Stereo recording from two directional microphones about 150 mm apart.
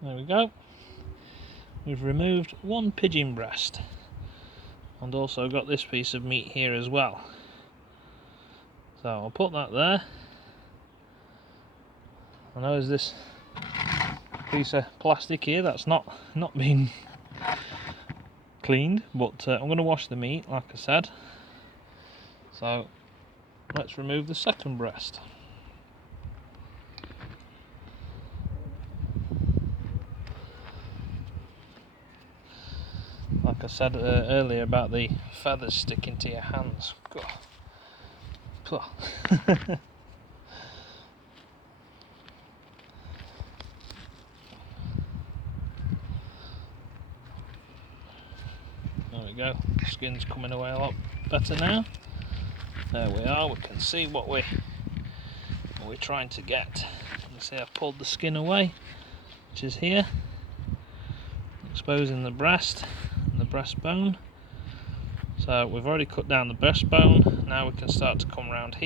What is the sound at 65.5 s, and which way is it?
Speech, 50° right (ahead or behind).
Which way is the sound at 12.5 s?
35° right (ahead or behind).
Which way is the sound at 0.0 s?
45° right (ahead or behind).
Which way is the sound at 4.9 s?
50° right (ahead or behind).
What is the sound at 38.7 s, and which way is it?
Speech, 45° right (ahead or behind).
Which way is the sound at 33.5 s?
40° right (ahead or behind).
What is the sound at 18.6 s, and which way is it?
Speech, 40° right (ahead or behind).